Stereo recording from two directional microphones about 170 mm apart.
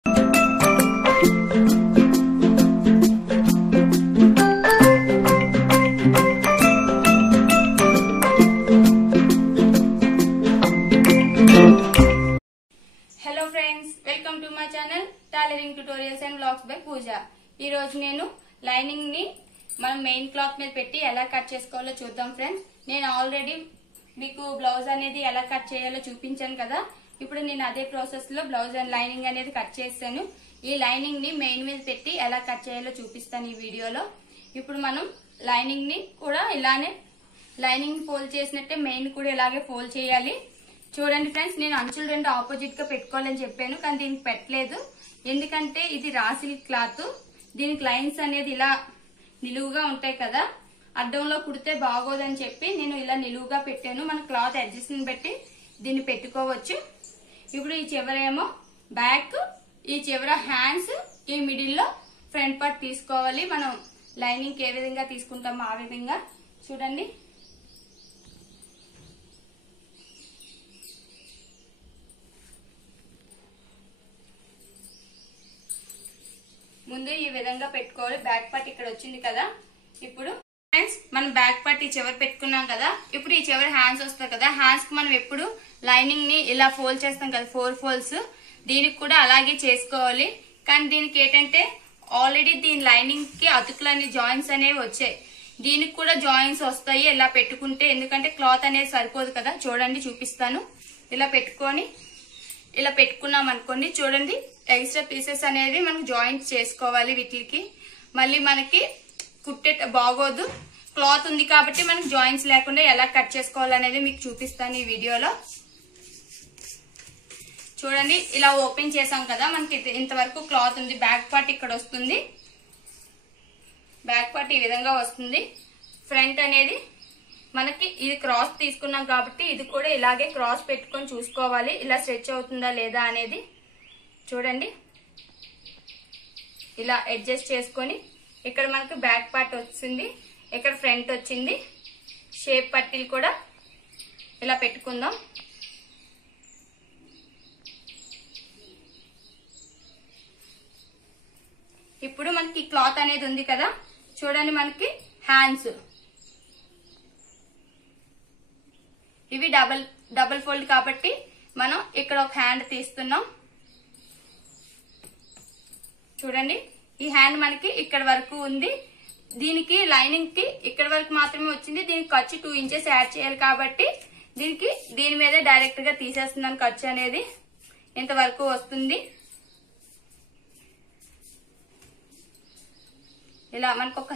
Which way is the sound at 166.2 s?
25° left (ahead or behind).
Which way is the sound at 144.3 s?
5° left (ahead or behind).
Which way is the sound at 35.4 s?
25° left (ahead or behind).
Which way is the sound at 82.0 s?
20° left (ahead or behind).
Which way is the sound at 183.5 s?
10° left (ahead or behind).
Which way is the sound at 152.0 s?
10° left (ahead or behind).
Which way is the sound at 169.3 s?
15° left (ahead or behind).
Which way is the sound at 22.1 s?
25° left (ahead or behind).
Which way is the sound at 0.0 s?
Centre (ahead or behind).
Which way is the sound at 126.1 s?
15° left (ahead or behind).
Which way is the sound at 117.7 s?
15° left (ahead or behind).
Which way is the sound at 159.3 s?
10° left (ahead or behind).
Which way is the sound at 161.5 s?
10° left (ahead or behind).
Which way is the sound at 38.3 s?
20° left (ahead or behind).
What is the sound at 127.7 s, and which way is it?
A woman's voice, 15° left (ahead or behind).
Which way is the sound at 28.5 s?
20° left (ahead or behind).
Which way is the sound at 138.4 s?
10° left (ahead or behind).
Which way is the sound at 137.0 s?
10° left (ahead or behind).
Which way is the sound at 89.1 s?
25° left (ahead or behind).